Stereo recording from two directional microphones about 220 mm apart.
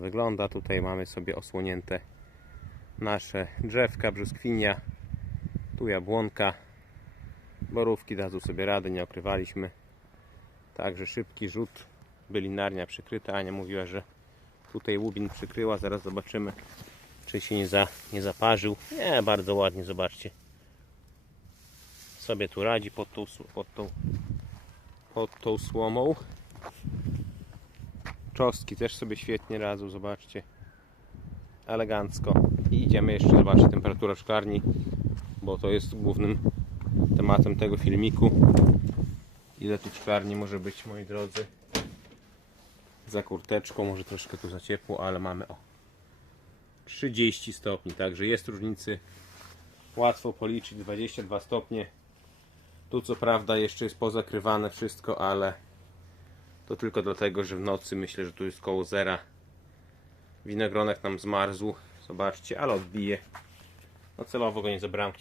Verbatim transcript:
wygląda. Tutaj mamy sobie osłonięte nasze drzewka, brzoskwinia, tu jabłonka, borówki dadzą sobie radę, nie okrywaliśmy. Także szybki rzut, bylinarnia przykryta. Ania mówiła, że tutaj łubin przykryła, zaraz zobaczymy, czy się nie, za, nie zaparzył. Nie, bardzo ładnie, zobaczcie. Sobie tu radzi pod tą, pod tą, pod tą słomą. Czosnki też sobie świetnie radzą, zobaczcie. Elegancko. I idziemy jeszcze zobaczyć temperaturę szklarni, bo to jest głównym tematem tego filmiku. Ile tu w szklarni może być, moi drodzy. Za kurteczką, może troszkę tu za ciepło, ale mamy o trzydzieści stopni, także jest różnicy. Łatwo policzyć, dwadzieścia dwa stopnie. Tu co prawda jeszcze jest pozakrywane wszystko, ale to tylko dlatego, że w nocy myślę, że tu jest koło zera. Winogronek nam zmarzł, zobaczcie, ale odbije. No celowo go nie zabrałem,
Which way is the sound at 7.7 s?
15° left (ahead or behind).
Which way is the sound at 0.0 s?
15° left (ahead or behind).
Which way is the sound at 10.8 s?
15° left (ahead or behind).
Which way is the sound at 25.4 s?
20° left (ahead or behind).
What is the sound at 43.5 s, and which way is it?
Speech, 20° left (ahead or behind).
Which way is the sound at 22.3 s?
5° left (ahead or behind).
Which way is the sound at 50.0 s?
30° left (ahead or behind).